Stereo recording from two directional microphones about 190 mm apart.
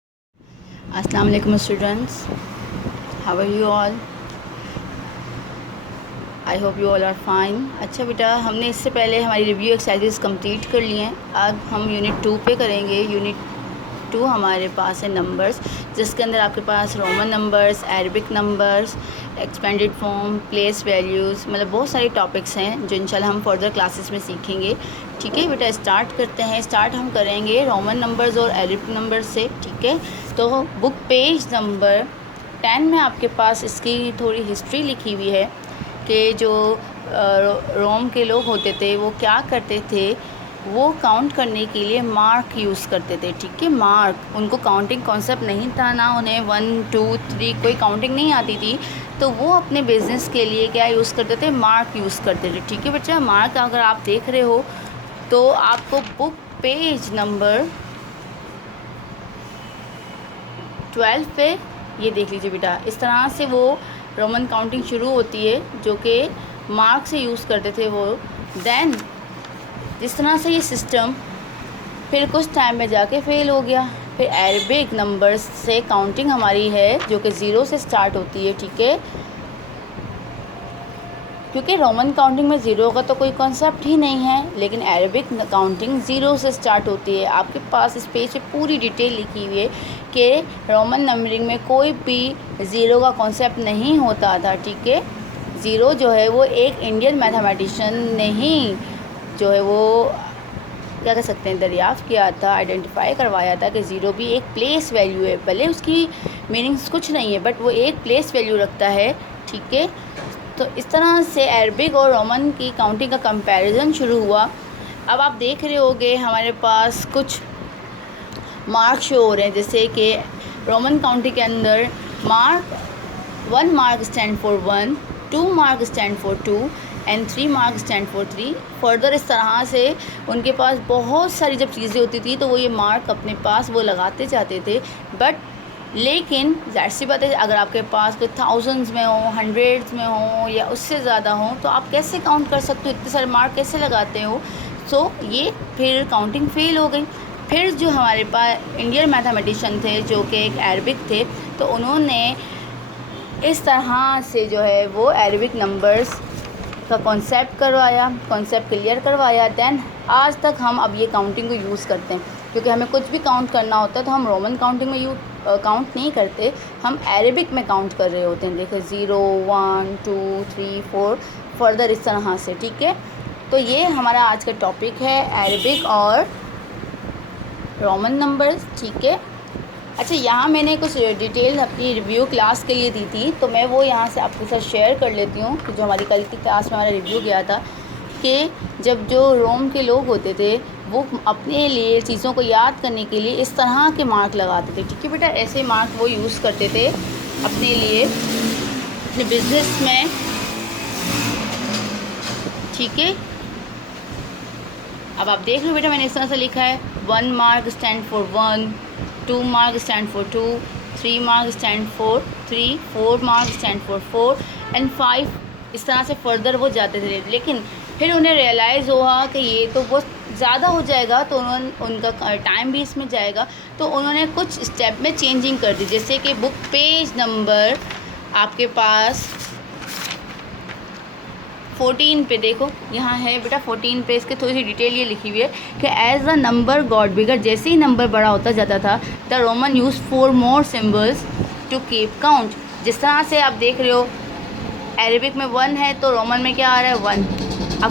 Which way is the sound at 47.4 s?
45° left (ahead or behind).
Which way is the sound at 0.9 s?
40° left (ahead or behind).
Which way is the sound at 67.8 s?
35° left (ahead or behind).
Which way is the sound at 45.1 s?
55° left (ahead or behind).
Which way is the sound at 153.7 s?
25° left (ahead or behind).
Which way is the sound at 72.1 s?
35° left (ahead or behind).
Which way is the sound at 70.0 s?
35° left (ahead or behind).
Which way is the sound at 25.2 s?
40° left (ahead or behind).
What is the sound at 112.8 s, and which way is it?
Speech, 35° left (ahead or behind).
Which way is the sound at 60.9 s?
35° left (ahead or behind).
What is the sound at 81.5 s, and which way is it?
Speech, 30° left (ahead or behind).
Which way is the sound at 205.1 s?
25° left (ahead or behind).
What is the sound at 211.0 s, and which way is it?
A woman's voice, 25° left (ahead or behind).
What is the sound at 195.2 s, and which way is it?
Speech, 20° left (ahead or behind).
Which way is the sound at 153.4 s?
40° left (ahead or behind).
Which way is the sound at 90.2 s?
35° left (ahead or behind).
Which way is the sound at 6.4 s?
40° left (ahead or behind).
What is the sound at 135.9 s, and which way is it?
A woman's voice, 40° left (ahead or behind).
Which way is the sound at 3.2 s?
40° left (ahead or behind).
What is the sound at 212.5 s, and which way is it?
A woman's voice, 25° left (ahead or behind).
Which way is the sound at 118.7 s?
30° left (ahead or behind).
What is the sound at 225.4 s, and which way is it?
Speech, 25° left (ahead or behind).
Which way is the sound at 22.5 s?
40° left (ahead or behind).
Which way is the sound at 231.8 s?
35° left (ahead or behind).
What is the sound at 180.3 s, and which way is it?
A woman's voice, 25° left (ahead or behind).